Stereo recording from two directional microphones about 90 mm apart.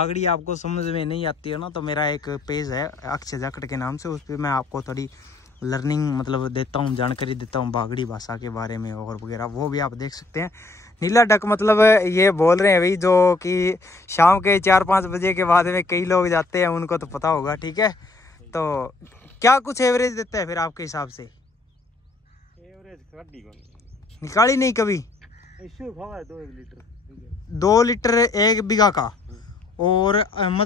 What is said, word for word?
पगड़ी आपको समझ में नहीं आती है ना, तो मेरा एक पेज है अक्षय जैकेट के नाम से, उस पर मैं आपको थोड़ी लर्निंग मतलब देता हूँ, जानकारी देता हूँ बागड़ी भाषा के बारे में और वगैरह, वो भी आप देख सकते हैं। नीला डक मतलब ये बोल रहे हैं भाई जो कि शाम के चार पाँच बजे के बाद में कई लोग जाते हैं, उनको तो पता होगा, ठीक है। तो क्या कुछ एवरेज देता है फिर आपके हिसाब से? एवरेज निकाली नहीं कभी? दो लीटर दो लीटर एक बीघा का, और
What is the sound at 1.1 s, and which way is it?
Speech, 75° left (ahead or behind).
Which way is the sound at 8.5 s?
45° left (ahead or behind).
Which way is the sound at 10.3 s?
30° left (ahead or behind).